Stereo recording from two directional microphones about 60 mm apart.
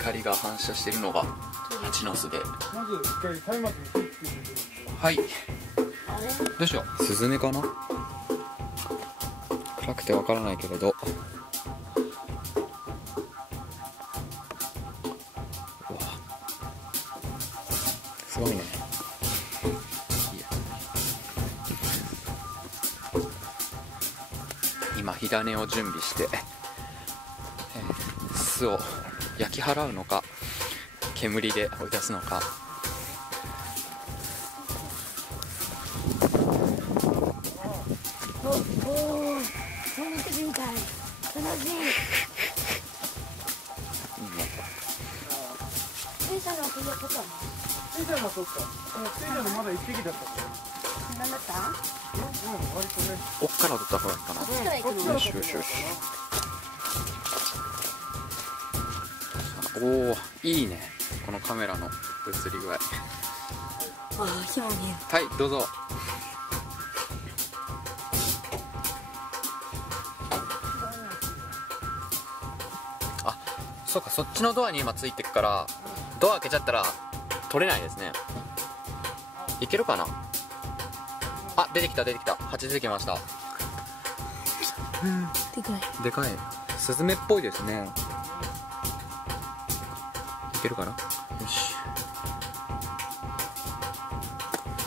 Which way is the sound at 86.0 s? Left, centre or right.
Left.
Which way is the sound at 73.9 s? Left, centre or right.
Centre.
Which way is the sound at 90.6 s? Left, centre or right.
Centre.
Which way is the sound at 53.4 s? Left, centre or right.
Centre.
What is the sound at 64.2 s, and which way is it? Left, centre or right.
Music, left.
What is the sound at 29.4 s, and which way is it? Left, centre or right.
Speech, centre.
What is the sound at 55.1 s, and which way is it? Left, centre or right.
Speech, centre.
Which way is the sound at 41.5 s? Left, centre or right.
Centre.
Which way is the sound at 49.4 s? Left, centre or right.
Centre.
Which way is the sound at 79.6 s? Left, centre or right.
Left.